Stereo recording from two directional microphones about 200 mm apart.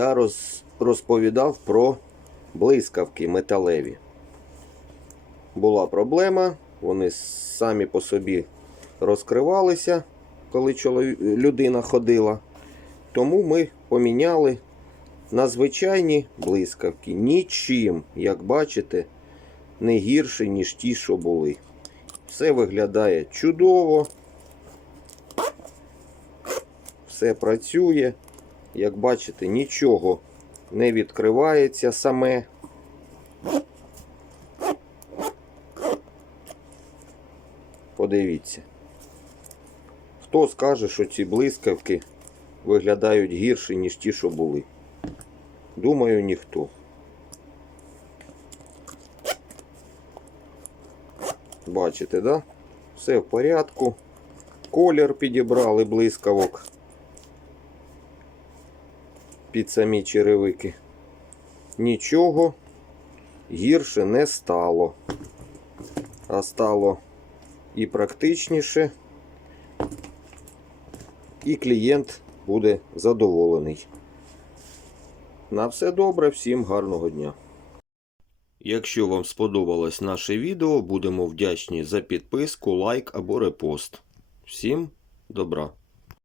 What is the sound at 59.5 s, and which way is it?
Speech, 10° right (ahead or behind).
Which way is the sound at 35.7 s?
30° right (ahead or behind).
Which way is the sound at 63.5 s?
10° right (ahead or behind).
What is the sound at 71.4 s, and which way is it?
Speech, 15° right (ahead or behind).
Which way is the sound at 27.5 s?
10° right (ahead or behind).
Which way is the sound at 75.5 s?
10° right (ahead or behind).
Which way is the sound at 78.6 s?
5° left (ahead or behind).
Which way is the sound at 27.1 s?
10° right (ahead or behind).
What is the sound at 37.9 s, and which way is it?
Speech, 10° right (ahead or behind).